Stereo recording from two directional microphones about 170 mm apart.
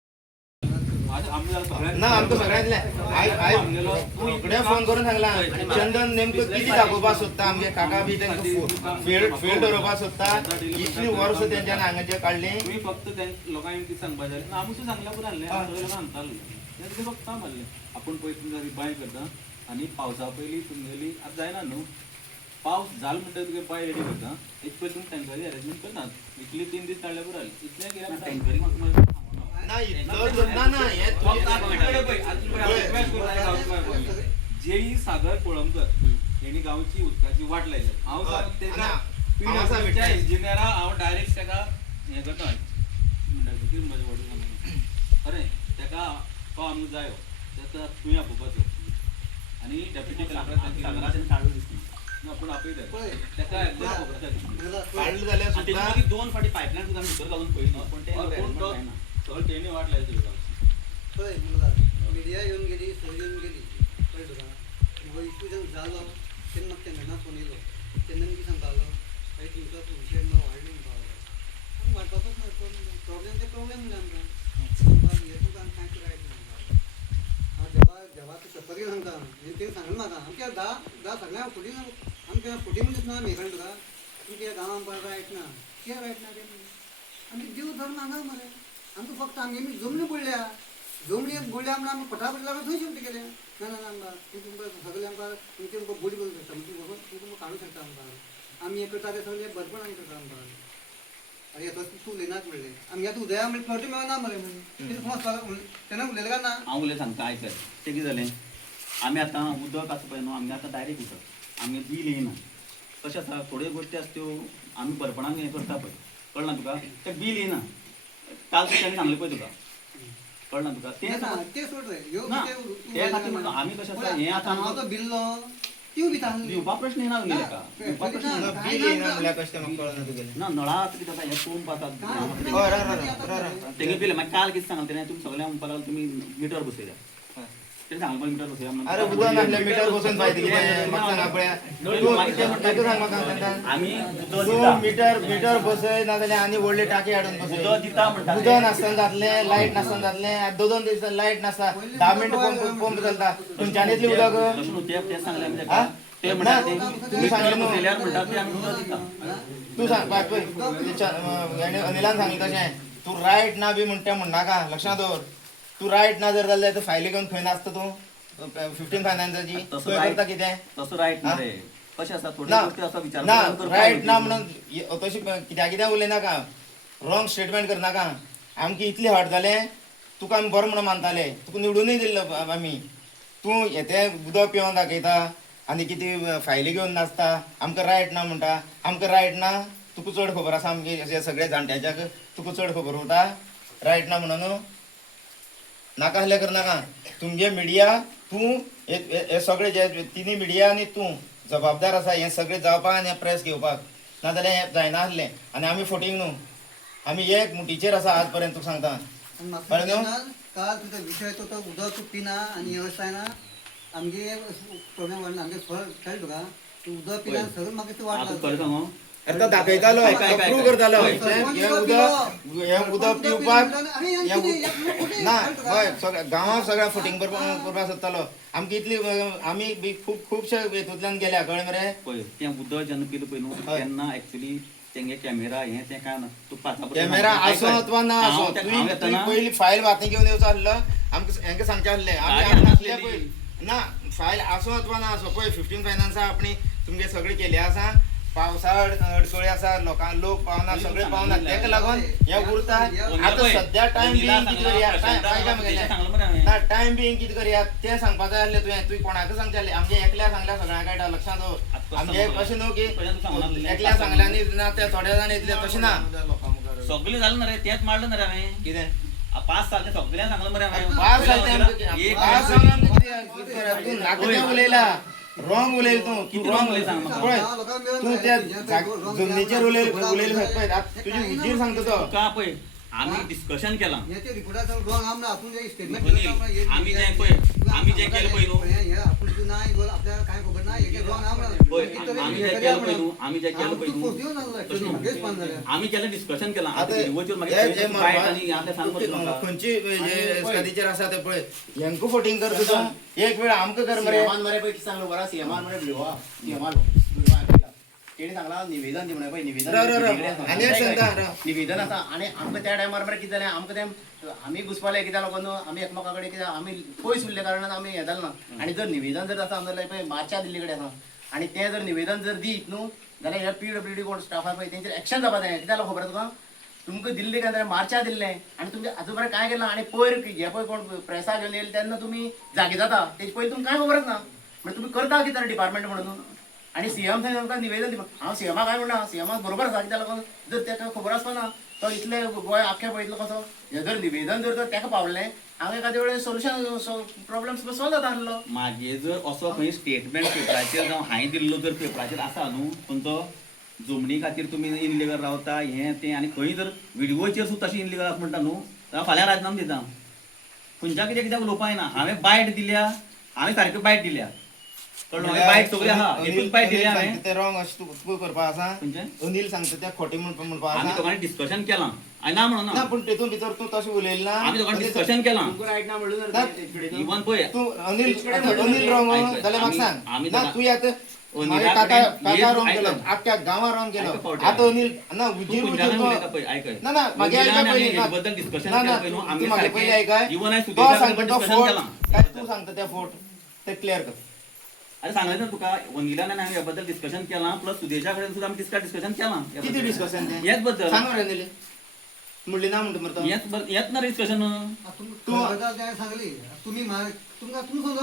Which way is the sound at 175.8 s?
15° left (ahead or behind).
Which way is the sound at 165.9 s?
15° left (ahead or behind).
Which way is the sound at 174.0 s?
15° left (ahead or behind).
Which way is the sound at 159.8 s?
Centre (ahead or behind).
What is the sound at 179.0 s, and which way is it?
A man's voice, 15° left (ahead or behind).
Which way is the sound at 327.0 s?
10° right (ahead or behind).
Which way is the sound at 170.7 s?
15° right (ahead or behind).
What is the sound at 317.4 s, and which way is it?
Speech, 5° right (ahead or behind).